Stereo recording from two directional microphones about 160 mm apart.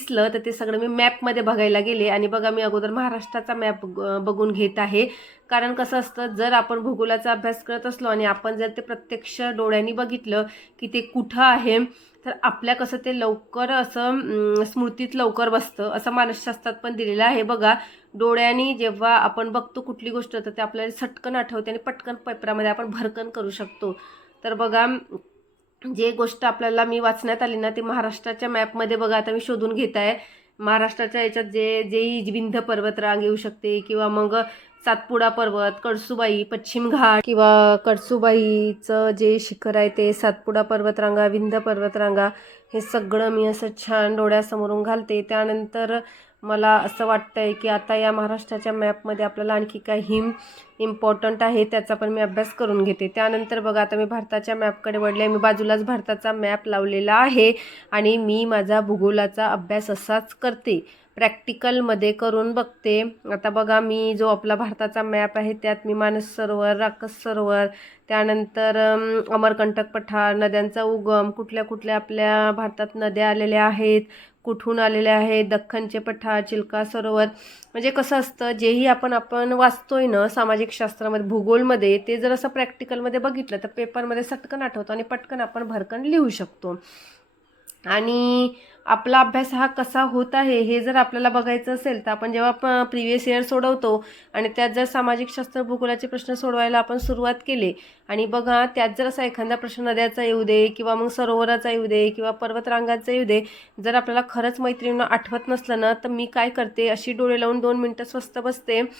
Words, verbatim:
दिसलं तर ते सगळं मी मॅपमध्ये बघायला गेले आणि बघा मी अगोदर महाराष्ट्राचा मॅप बघून घेत आहे. कारण कसं असतं, जर आपण भूगोलाचा अभ्यास करत असलो आणि आपण जर ते प्रत्यक्ष डोळ्यांनी बघितलं की ते कुठं आहे तर आपल्या कसं ते लवकर असं स्मृतीत लवकर बसतं, असं मानसशास्त्रात पण दिलेलं आहे. बघा डोळ्यांनी जेव्हा आपण बघतो कुठली गोष्ट तर ते आपल्याला सटकन आठवते आणि पटकन पेपरामध्ये आपण भरकन करू शकतो. तर बघा जे गोष्ट आपल्याला मी वाचण्यात आली ना ते महाराष्ट्राच्या मॅपमध्ये बघा आता मी शोधून घेत आहे. महाराष्ट्राच्या याच्यात जे जेही विंध्य पर्वतरांग येऊ शकते किंवा मग सातपुडा पर्वत, कळसुबाई, पश्चिम घाट किंवा कळसुबाईचं जे शिखर आहे ते, सातपुडा पर्वतरांगा, विंध्य पर्वतरांगा, हे सगळं मी असं छान डोळ्यासमोरून घालते. त्यानंतर मला असं वाटतंय की आता या महाराष्ट्राच्या मॅपमध्ये आपल्याला आणखी काही इम्पॉर्टंट आहे त्याचा पण मी अभ्यास करून घेते. त्यानंतर बघा आता मी भारताच्या मॅपकडे वळले. मी बाजूलाच भारताचा मॅप लावलेला आहे आणि मी माझा भूगोलाचा अभ्यास असाच करते, प्रॅक्टिकलमध्ये करून बघते. आता बघा मी जो आपला भारताचा मॅप आहे त्यात मी मानस सरोवर, राकस सरोवर, त्यानंतर अमरकंटक पठार, नद्यांचा उगम, कुठल्या कुठल्या आपल्या भारतात नद्या आलेल्या आहेत, कुठून आलेल्या आहेत, दख्खनचे पठार, चिल्का सरोवर, म्हणजे कसं असतं जेही आपण आपण वाचतोय ना सामाजिक शास्त्रामध्ये भूगोलमध्ये ते जर असं प्रॅक्टिकलमध्ये बघितलं तर पेपरमध्ये सटकन आठवतं आणि पटकन आपण भरकन लिहू शकतो. आणि आपला अभ्यास हा कसा होत आहे हे जर आपल्याला बघायचं असेल तर आपण जेव्हा प्रिव्हियस इयर सोडवतो आणि त्यात जर सामाजिक शास्त्र भूगोलाचे प्रश्न सोडवायला आपण सुरुवात केली आणि बघा त्यात जर असा एखादा प्रश्न नद्याचा येऊ दे किंवा मग सरोवराचा येऊ दे किंवा पर्वतरांगाचा येऊ दे, जर आपल्याला खरंच मैत्रिणींना आठवत नसलं ना तर मी काय करते, अशी डोळे लावून दोन मिनटं स्वस्त बसते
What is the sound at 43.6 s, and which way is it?
Speech, 10° right (ahead or behind).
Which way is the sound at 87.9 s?
5° right (ahead or behind).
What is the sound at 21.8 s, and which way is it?
A woman's voice, 5° right (ahead or behind).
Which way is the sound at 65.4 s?
5° right (ahead or behind).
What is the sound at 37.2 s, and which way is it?
A woman's voice, 30° right (ahead or behind).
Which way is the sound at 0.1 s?
10° right (ahead or behind).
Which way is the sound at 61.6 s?
Centre (ahead or behind).